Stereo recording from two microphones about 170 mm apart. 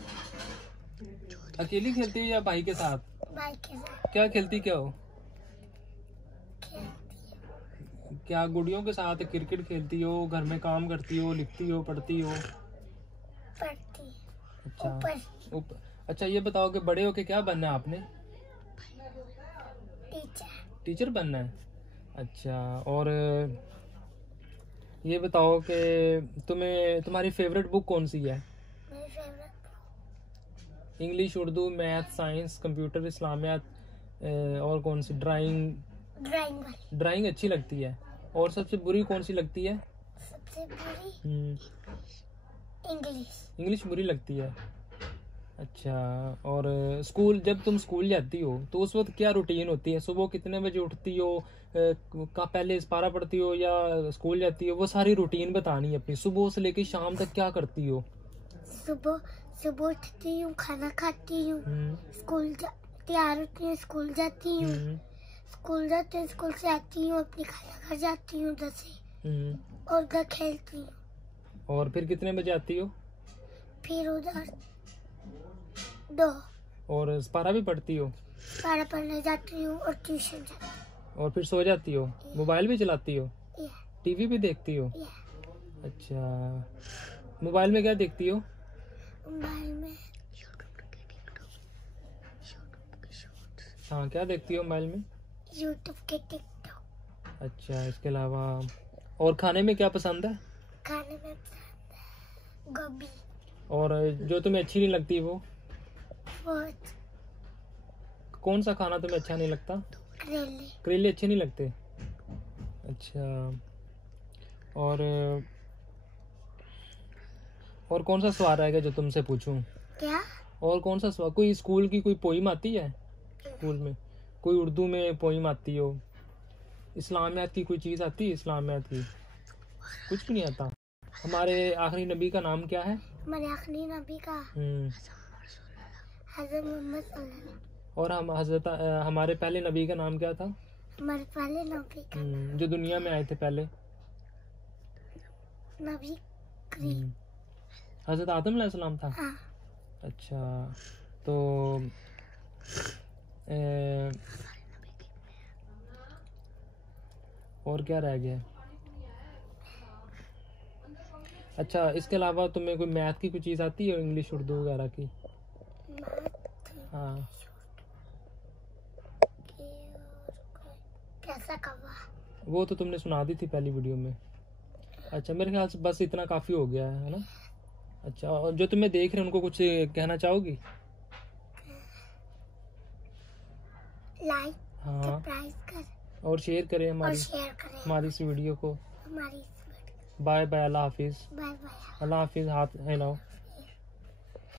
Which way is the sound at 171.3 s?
Centre (ahead or behind).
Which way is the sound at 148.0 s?
55° right (ahead or behind).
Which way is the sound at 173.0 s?
55° right (ahead or behind).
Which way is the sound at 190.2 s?
50° right (ahead or behind).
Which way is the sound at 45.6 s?
55° right (ahead or behind).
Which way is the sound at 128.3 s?
45° right (ahead or behind).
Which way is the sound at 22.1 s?
60° right (ahead or behind).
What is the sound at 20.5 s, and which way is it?
Speech, 55° right (ahead or behind).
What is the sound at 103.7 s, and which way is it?
Speech, 50° right (ahead or behind).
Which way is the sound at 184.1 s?
20° right (ahead or behind).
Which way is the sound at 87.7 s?
60° right (ahead or behind).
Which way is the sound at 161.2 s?
60° right (ahead or behind).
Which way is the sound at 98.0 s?
55° right (ahead or behind).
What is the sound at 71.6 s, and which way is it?
Speech, 55° right (ahead or behind).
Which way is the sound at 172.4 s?
55° right (ahead or behind).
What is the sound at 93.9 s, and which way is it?
Speech, 60° right (ahead or behind).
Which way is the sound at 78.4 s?
Centre (ahead or behind).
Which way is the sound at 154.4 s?
5° left (ahead or behind).